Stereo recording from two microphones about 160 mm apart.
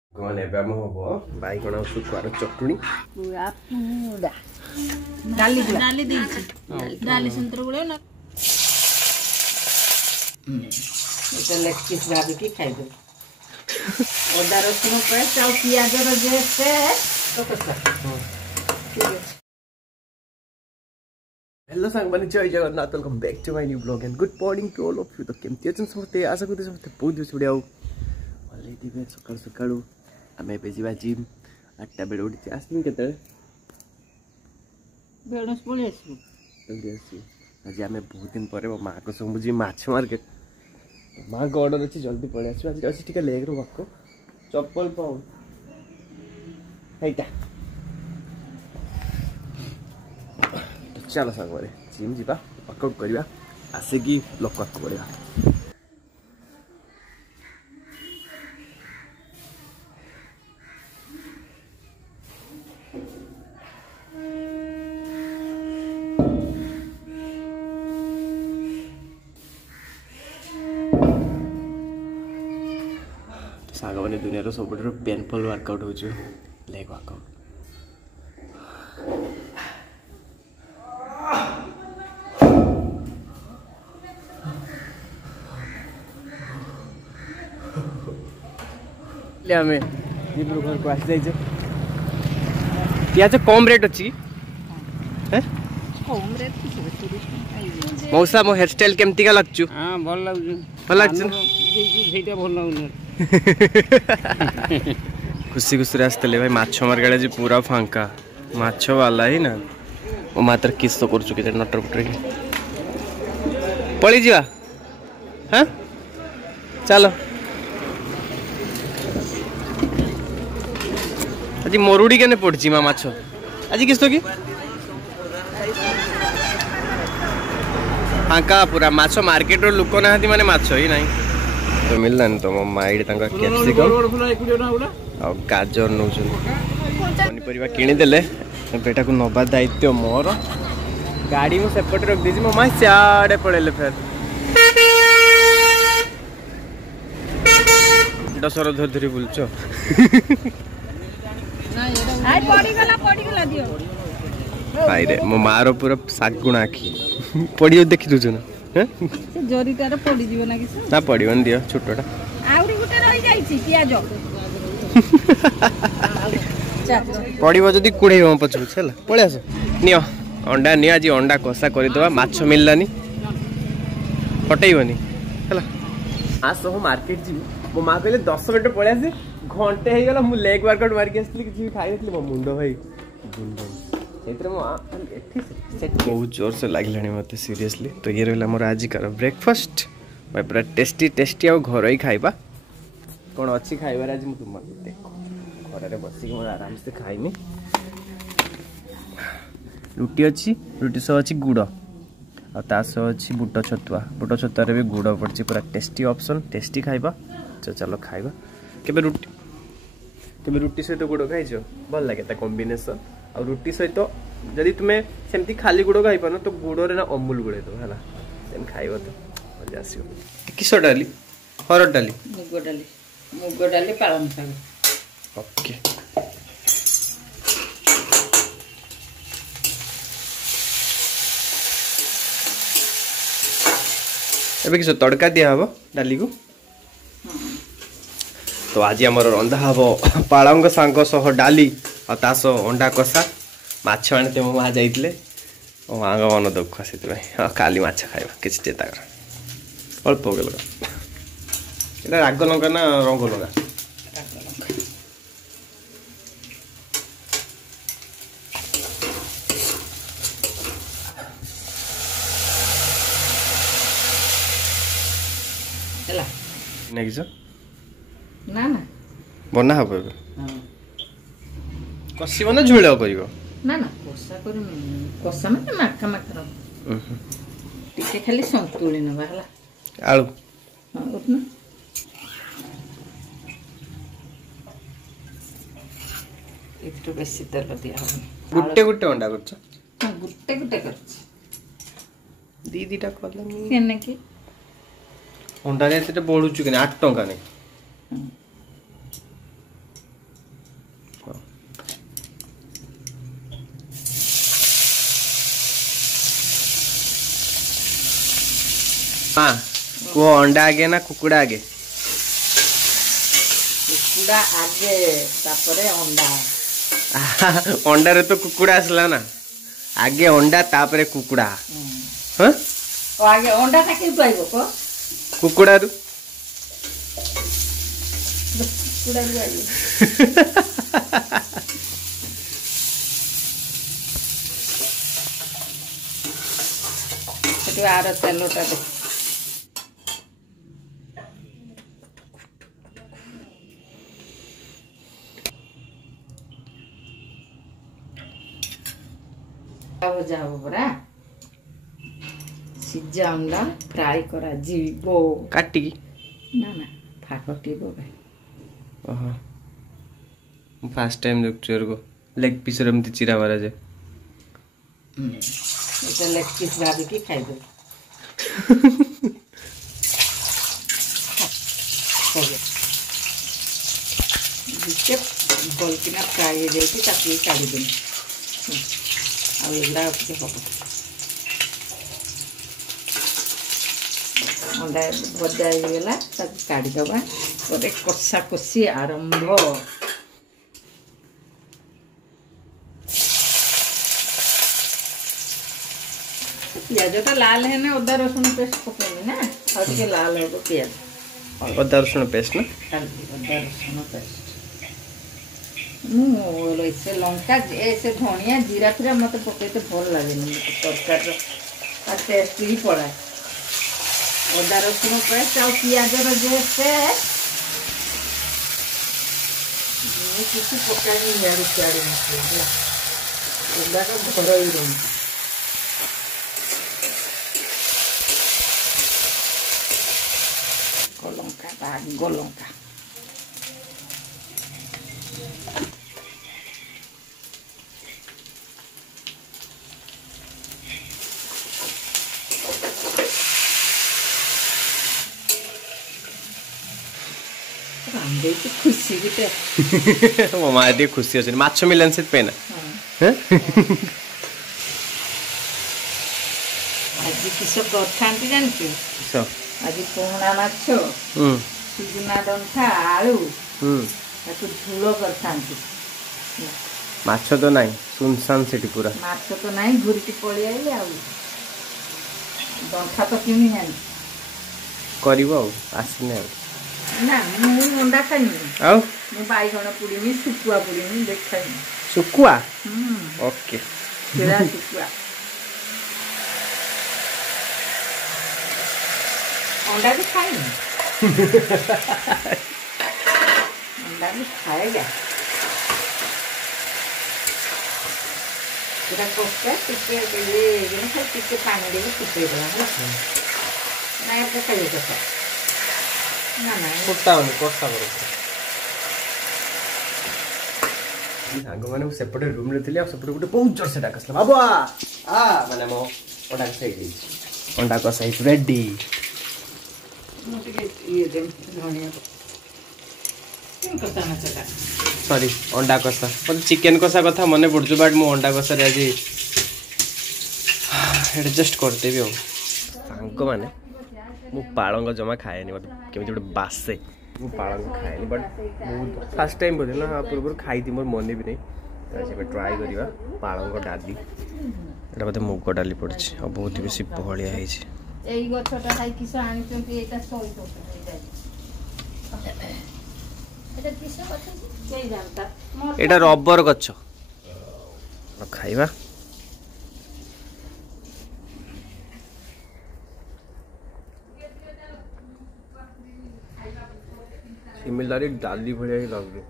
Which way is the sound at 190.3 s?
Centre (ahead or behind).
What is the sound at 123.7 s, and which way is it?
Speech, centre (ahead or behind).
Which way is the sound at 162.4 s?
70° left (ahead or behind).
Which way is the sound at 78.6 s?
5° right (ahead or behind).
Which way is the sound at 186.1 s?
5° left (ahead or behind).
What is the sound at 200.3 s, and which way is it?
Speech, centre (ahead or behind).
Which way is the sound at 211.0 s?
10° left (ahead or behind).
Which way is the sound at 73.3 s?
5° right (ahead or behind).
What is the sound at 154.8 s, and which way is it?
Speech, 5° right (ahead or behind).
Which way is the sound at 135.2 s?
5° right (ahead or behind).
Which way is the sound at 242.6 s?
10° right (ahead or behind).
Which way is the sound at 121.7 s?
5° left (ahead or behind).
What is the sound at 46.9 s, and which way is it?
Speech, 40° left (ahead or behind).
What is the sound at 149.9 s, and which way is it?
A man's voice, 5° right (ahead or behind).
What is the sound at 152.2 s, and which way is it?
Speech, 50° left (ahead or behind).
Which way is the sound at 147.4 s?
90° right.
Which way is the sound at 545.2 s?
5° left (ahead or behind).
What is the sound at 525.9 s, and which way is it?
Speech, centre (ahead or behind).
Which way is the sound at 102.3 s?
20° left (ahead or behind).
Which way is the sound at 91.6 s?
20° right (ahead or behind).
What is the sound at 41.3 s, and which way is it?
Speech, 35° left (ahead or behind).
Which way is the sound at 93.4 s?
5° left (ahead or behind).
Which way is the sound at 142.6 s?
Centre (ahead or behind).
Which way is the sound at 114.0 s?
5° left (ahead or behind).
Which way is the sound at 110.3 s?
10° right (ahead or behind).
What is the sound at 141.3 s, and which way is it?
Speech, 5° left (ahead or behind).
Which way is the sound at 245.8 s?
15° left (ahead or behind).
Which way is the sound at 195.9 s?
25° left (ahead or behind).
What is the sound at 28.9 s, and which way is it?
Speech, 15° left (ahead or behind).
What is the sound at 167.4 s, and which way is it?
A man's voice, 10° left (ahead or behind).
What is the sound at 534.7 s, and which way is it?
Speech, 10° right (ahead or behind).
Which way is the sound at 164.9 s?
5° right (ahead or behind).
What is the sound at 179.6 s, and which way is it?
A man's voice, 5° left (ahead or behind).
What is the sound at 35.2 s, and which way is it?
Speech, 40° left (ahead or behind).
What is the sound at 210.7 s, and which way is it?
Speech, 20° left (ahead or behind).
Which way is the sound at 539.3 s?
15° right (ahead or behind).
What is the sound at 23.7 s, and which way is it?
Speech, 20° left (ahead or behind).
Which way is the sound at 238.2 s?
25° left (ahead or behind).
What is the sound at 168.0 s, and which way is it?
Speech, centre (ahead or behind).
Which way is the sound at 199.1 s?
5° right (ahead or behind).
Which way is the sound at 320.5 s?
5° right (ahead or behind).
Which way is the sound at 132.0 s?
5° right (ahead or behind).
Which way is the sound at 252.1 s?
10° left (ahead or behind).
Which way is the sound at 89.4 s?
10° left (ahead or behind).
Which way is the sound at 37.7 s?
15° left (ahead or behind).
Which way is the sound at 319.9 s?
15° right (ahead or behind).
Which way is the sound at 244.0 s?
25° left (ahead or behind).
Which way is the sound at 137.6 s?
5° left (ahead or behind).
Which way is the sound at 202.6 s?
10° right (ahead or behind).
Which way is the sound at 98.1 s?
5° left (ahead or behind).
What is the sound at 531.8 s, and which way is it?
Speech, 10° right (ahead or behind).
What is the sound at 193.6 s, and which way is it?
Speech, 20° left (ahead or behind).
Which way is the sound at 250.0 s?
15° left (ahead or behind).